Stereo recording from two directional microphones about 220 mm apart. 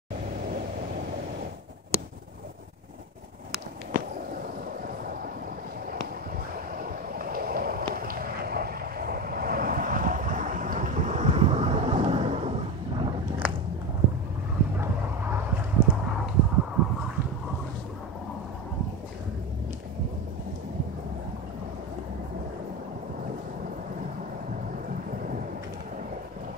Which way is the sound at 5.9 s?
40° right (ahead or behind).